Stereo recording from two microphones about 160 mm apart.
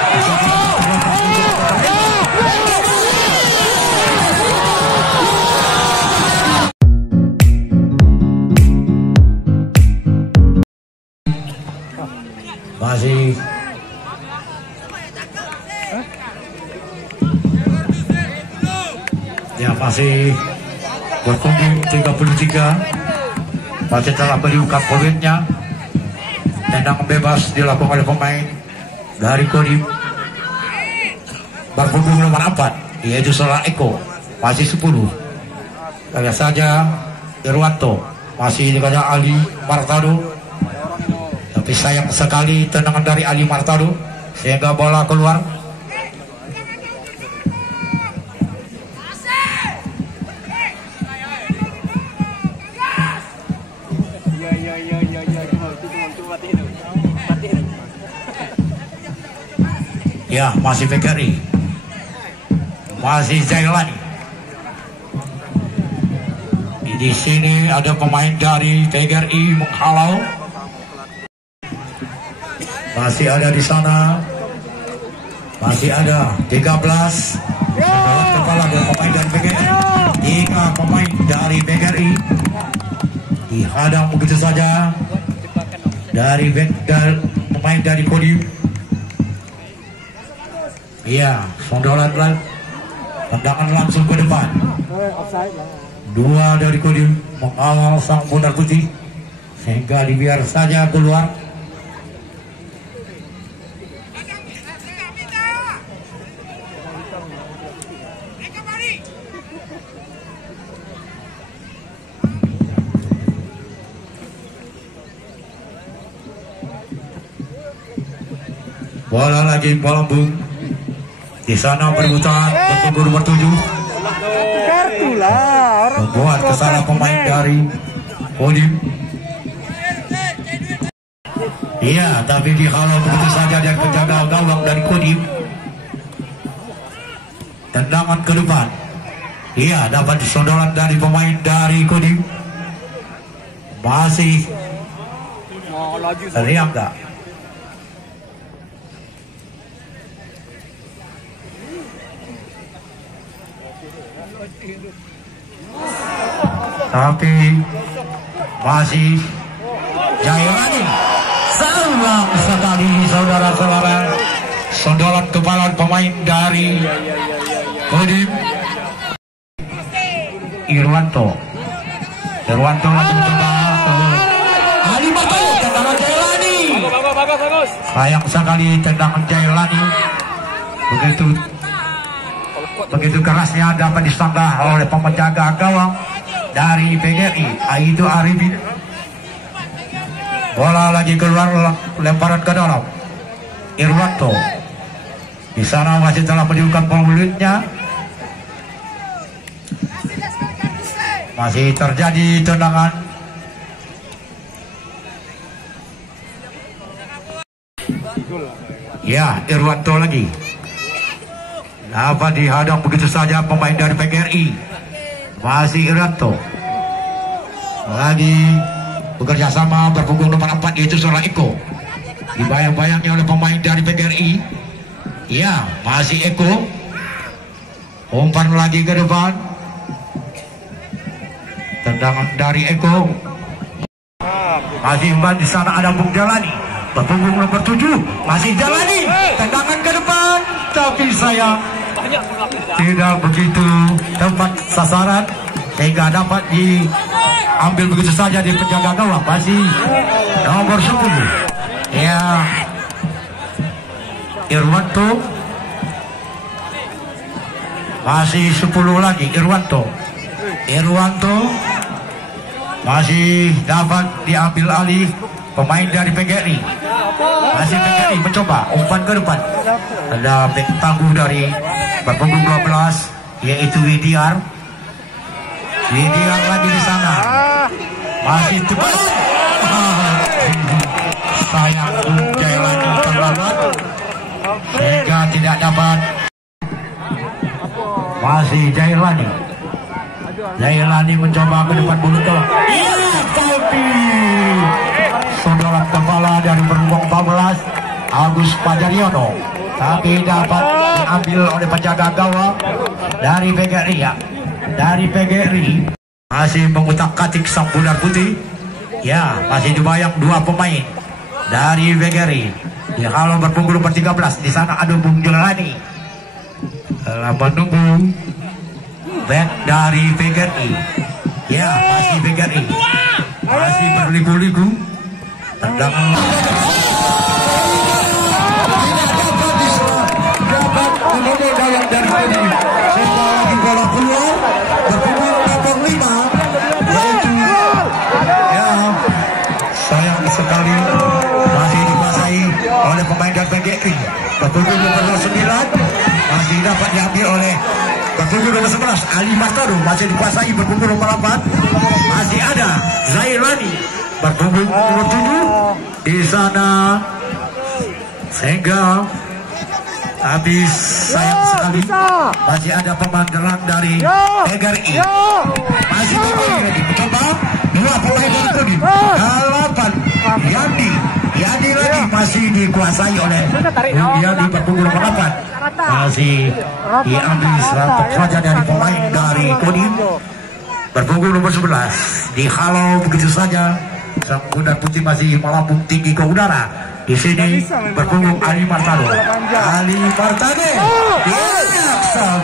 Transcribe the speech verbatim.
Masih ya masih bertanding tiga puluh tiga, masih telah diungkap poinnya. Tendang bebas dilakukan oleh pemain dari Kodim. Berpunggung nomor empat yaitu Solar Eko, masih sepuluh. Lihat saja Irwanto, masih dikatakan Ali Martado, tapi sayang sekali tendangan dari Ali Martado sehingga bola keluar. Ya, masih Pekari, masih Zailani. Di sini ada pemain dari P G R I menghalau. Masih ada di sana. Masih ada tiga belas. Kepala dua pemain dari P G R I. Tiga pemain dari P G R I dihadang begitu saja dari dari pemain dari Kodim. Iya, sondolan tendangan langsung ke depan. Dua dari Kodim mengawal sang Bonar Putih sehingga dibiar saja keluar. Bola lagi melambung. Di sana berputar bertunggu nomor tujuh. Membuat kesalahan pemain dari Kodim. Iya, tapi dihalau begitu saja dan penjaga gawang dari Kodim. Tendangan ke depan. Iya, dapat disondolan dari pemain dari Kodim. Masih Riangga. Tapi masih Jailani. Sayang sekali saudara-saudara, sondolan kepala pemain dari Kodim. Irwanto Irwanto lagi mencoba Ali Martado, tendangan Jailani. Sayang sekali tendangan Jailani. Begitu begitu kerasnya dapat disanggah oleh penjaga gawang dari P G R I, Aido Arifin. Bola lagi keluar, lemparan ke dalam. Irwanto di sana masih telah menunjukkan pemulutnya. Masih terjadi tendangan. Ya, Irwanto lagi. Dapat dihadang begitu saja pemain dari P G R I. Masih Irwanto. Lagi bekerja sama berpunggung nomor empat yaitu seorang Eko. Dibayang-bayangnya oleh pemain dari P G R I. Ya, masih Eko. Umpan lagi ke depan. Tendangan dari Eko. Masih umpan di sana ada Bung Jalani. Berpunggung nomor tujuh. Masih Jalani. Tendangan ke depan. Tapi saya tidak begitu tepat sasaran sehingga dapat diambil begitu saja di penjaga gawang. Masih nomor sepuluh. Ya, Irwanto. Masih sepuluh lagi Irwanto. Irwanto masih dapat diambil alih pemain dari P G R I. Masih P G R I mencoba umpan ke depan. Ada bek tangguh dari berpunggung dua belas yaitu Widiar. Widiar lagi di sana. Masih tepat. Sayang Jalani terlambat sehingga tidak dapat. Masih Jailani. Jailani mencoba ke depan bulu tengah. Iya, tapi saudara kepala dari beruang empat belas Agus Pajaryono, tapi dapat diambil oleh penjaga gawang dari P G R I. Ya, dari P G R I masih mengutak-atik sang Bundar Putih. Ya, masih dibayang dua pemain dari P G R I. Ya, kalau berpunggung nomor tiga belas di sana ada Bung Jalani. Dalam menunggu back dari P G R I. Ya, masih P G R I. Masih berliku-liku. Tendangan dapat menunggu gawang dari tadi. Setelah lagi bola keluar berpunggung nomor lima yaitu ya sayang sekali masih dikuasai oleh pemain dari P G R I. Berpunggung nomor sembilan masih dapat diambil oleh berpunggung nomor sebelas Ali Mastaru, masih dikuasai berpunggung nomor empat. Masih ada Zailani berpunggung nomor tujuh di sana sehingga habis sayang sekali masih ada pemandangan dari P G R I. Masih pemain lagi mencoba dua pemain dari Kudi delapan Yandi Yandi lagi masih dikuasai oleh Yandi berpunggung nomor delapan. Masih diambil seratus saja dari pemain dari Kodim berpunggung nomor sebelas. Dihalau begitu saja sang Bundar Putih masih melambung tinggi ke udara. Di sini berpunggung Ali Martano. Ali Martano.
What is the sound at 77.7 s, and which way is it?
A man's voice, 50° left (ahead or behind).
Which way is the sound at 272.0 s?
Centre (ahead or behind).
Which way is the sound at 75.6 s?
35° left (ahead or behind).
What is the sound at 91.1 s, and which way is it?
A man's voice, 35° left (ahead or behind).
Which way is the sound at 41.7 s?
25° right (ahead or behind).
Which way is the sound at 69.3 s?
35° right (ahead or behind).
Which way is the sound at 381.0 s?
5° left (ahead or behind).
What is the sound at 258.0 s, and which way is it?
A man's voice, centre (ahead or behind).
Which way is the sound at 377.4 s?
30° left (ahead or behind).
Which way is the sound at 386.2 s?
10° left (ahead or behind).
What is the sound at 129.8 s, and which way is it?
Music, 5° right (ahead or behind).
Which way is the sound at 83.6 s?
55° left (ahead or behind).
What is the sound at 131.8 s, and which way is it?
A man's voice, 50° left (ahead or behind).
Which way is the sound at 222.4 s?
25° right (ahead or behind).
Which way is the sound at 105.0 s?
65° right (ahead or behind).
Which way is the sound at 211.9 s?
20° right (ahead or behind).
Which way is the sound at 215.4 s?
15° right (ahead or behind).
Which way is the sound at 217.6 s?
30° right (ahead or behind).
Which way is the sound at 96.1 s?
50° left (ahead or behind).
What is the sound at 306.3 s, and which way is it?
A man's voice, centre (ahead or behind).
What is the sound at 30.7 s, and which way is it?
Music, 80° right.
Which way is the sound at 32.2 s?
10° left (ahead or behind).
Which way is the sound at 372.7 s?
30° left (ahead or behind).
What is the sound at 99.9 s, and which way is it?
A man's voice, 55° left (ahead or behind).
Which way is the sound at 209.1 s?
20° right (ahead or behind).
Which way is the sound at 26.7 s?
10° right (ahead or behind).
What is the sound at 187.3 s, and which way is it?
Speech, 25° right (ahead or behind).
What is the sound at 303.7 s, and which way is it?
A man's voice, 25° right (ahead or behind).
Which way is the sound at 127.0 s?
40° left (ahead or behind).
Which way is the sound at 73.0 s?
20° left (ahead or behind).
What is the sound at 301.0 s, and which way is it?
A man's voice, 20° right (ahead or behind).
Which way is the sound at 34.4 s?
25° right (ahead or behind).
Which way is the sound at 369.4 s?
20° left (ahead or behind).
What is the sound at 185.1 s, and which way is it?
A man's voice, 10° right (ahead or behind).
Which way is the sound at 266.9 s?
40° left (ahead or behind).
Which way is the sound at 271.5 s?
15° right (ahead or behind).